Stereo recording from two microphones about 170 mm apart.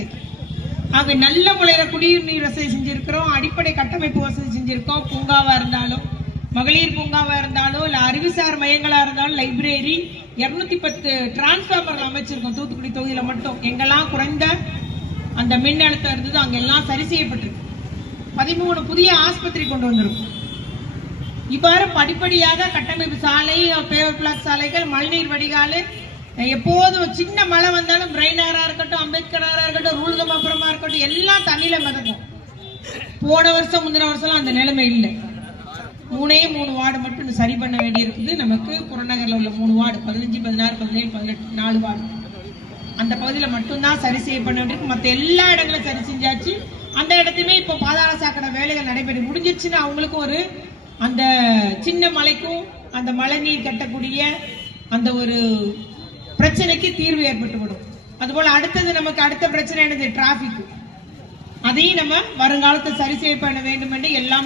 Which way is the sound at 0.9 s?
40° right (ahead or behind).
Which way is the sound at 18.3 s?
40° right (ahead or behind).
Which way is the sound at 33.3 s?
40° right (ahead or behind).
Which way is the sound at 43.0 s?
40° right (ahead or behind).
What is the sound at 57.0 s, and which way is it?
A woman's voice, 40° right (ahead or behind).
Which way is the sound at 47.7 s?
45° right (ahead or behind).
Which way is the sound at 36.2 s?
40° right (ahead or behind).